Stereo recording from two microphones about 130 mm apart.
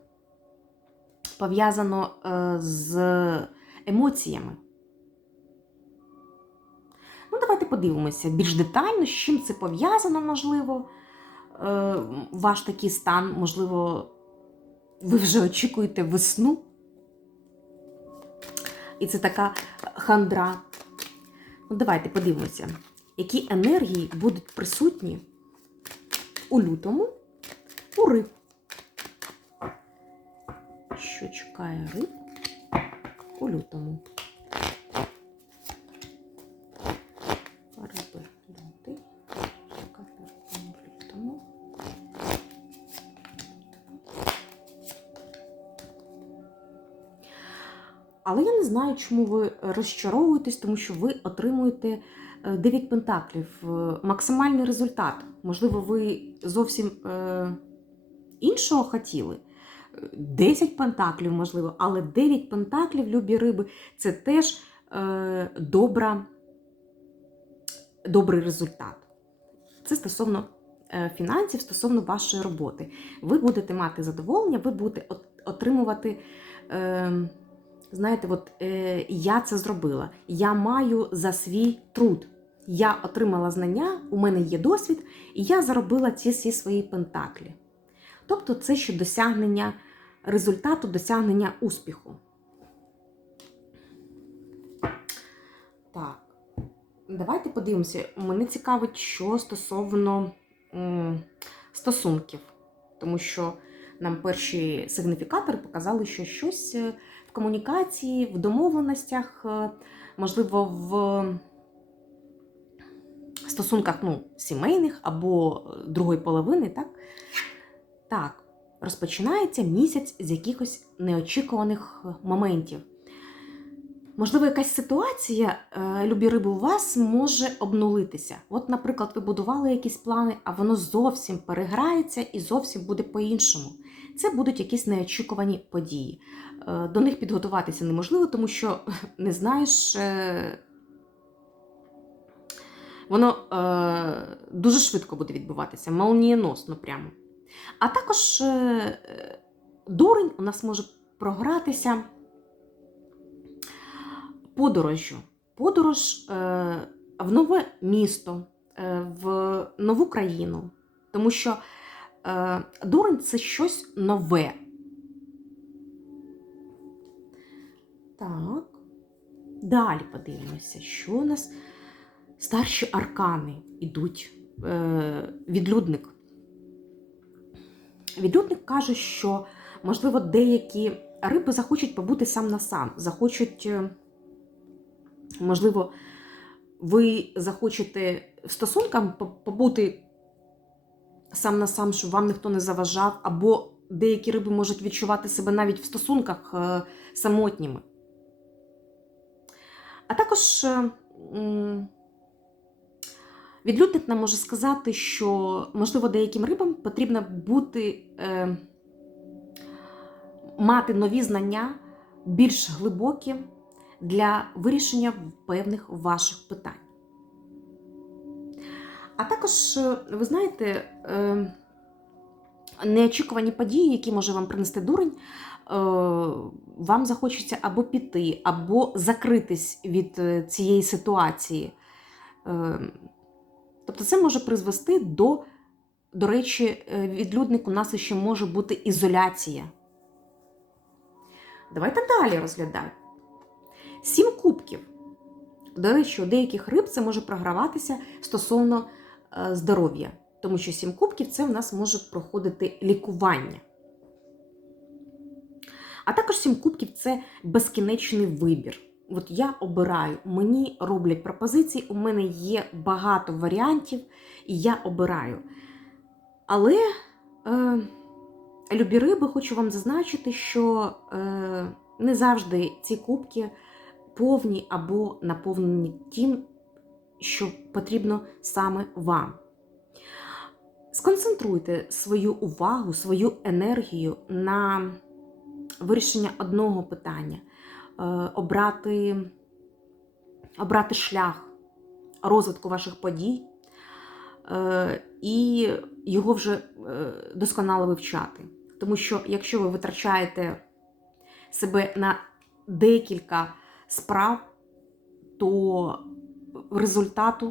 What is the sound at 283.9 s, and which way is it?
Speech, 15° right (ahead or behind).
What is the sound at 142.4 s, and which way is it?
A woman's voice, 5° right (ahead or behind).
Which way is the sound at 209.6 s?
10° right (ahead or behind).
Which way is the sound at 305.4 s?
15° right (ahead or behind).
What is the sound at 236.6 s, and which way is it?
A woman's voice, 5° right (ahead or behind).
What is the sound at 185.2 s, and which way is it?
Speech, 15° right (ahead or behind).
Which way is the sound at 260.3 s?
15° right (ahead or behind).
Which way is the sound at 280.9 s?
15° right (ahead or behind).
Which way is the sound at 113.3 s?
5° right (ahead or behind).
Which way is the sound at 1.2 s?
5° right (ahead or behind).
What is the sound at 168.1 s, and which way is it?
Speech, 35° right (ahead or behind).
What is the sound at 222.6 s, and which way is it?
Speech, 5° right (ahead or behind).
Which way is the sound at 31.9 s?
5° left (ahead or behind).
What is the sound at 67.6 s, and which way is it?
Speech, 15° right (ahead or behind).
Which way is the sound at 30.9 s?
10° right (ahead or behind).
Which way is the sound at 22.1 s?
10° right (ahead or behind).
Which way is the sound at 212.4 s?
10° right (ahead or behind).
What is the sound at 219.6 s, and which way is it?
Speech, 30° right (ahead or behind).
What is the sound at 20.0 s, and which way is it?
A woman's voice, 30° right (ahead or behind).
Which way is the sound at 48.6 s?
30° right (ahead or behind).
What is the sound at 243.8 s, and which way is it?
Speech, 15° right (ahead or behind).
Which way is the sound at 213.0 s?
10° right (ahead or behind).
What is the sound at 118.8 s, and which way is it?
Speech, 10° right (ahead or behind).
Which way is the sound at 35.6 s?
40° right (ahead or behind).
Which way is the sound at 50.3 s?
10° right (ahead or behind).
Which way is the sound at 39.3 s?
Centre (ahead or behind).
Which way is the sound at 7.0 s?
20° right (ahead or behind).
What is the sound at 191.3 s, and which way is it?
A woman's voice, 5° right (ahead or behind).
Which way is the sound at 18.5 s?
15° right (ahead or behind).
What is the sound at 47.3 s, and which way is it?
Sigh, 15° right (ahead or behind).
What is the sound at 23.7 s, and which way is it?
Music, 15° right (ahead or behind).